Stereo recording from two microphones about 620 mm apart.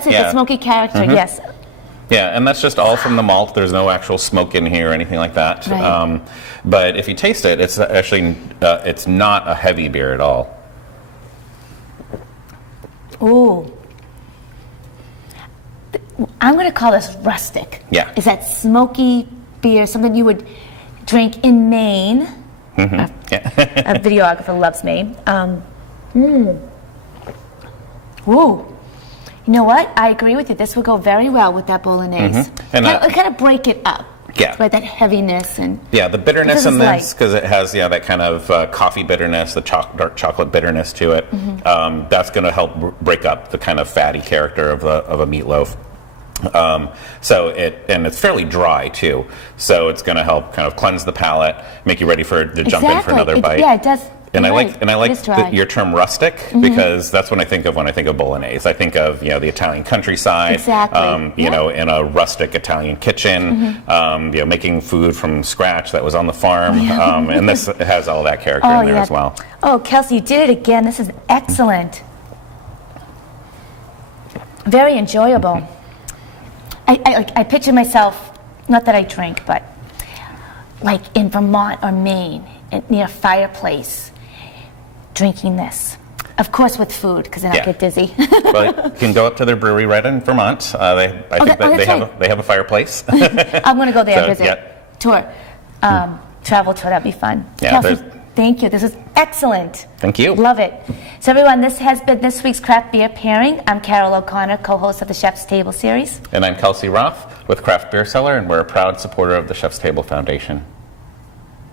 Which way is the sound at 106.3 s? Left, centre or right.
Right.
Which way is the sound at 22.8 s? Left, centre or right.
Right.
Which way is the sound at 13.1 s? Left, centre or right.
Left.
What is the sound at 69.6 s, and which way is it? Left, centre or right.
A woman's voice, left.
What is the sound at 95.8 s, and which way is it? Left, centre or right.
A woman's voice, left.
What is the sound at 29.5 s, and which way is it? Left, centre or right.
A woman's voice, left.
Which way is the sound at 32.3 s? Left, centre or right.
Right.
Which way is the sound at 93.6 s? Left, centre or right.
Left.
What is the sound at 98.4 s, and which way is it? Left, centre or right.
A woman's voice, left.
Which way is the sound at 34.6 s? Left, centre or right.
Left.